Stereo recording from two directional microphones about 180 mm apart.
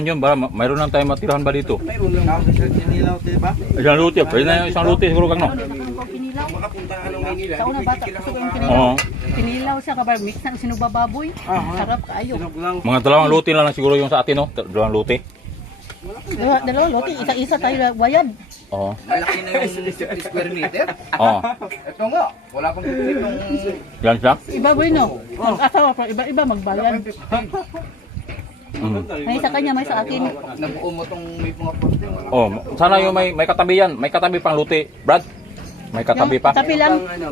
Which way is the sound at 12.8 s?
5° right (ahead or behind).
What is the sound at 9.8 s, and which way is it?
Speech, 50° left (ahead or behind).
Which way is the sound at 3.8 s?
5° right (ahead or behind).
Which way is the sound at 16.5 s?
60° left (ahead or behind).